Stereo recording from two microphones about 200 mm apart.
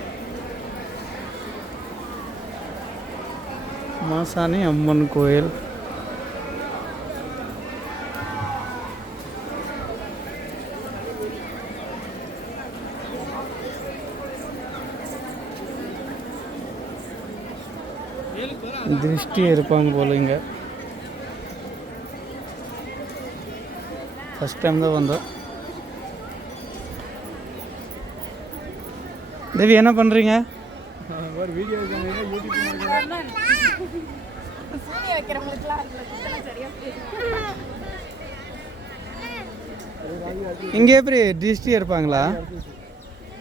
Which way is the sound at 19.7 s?
35° right (ahead or behind).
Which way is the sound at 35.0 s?
20° right (ahead or behind).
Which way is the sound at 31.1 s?
45° right (ahead or behind).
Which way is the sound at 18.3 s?
30° left (ahead or behind).